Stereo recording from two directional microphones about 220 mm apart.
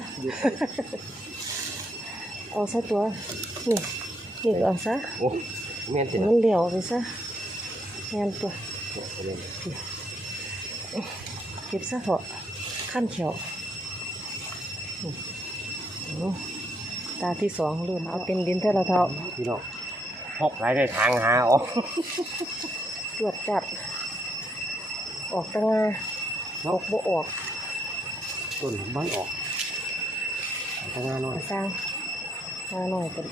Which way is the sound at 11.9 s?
5° right (ahead or behind).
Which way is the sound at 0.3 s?
5° right (ahead or behind).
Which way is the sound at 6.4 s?
5° right (ahead or behind).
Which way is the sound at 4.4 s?
Centre (ahead or behind).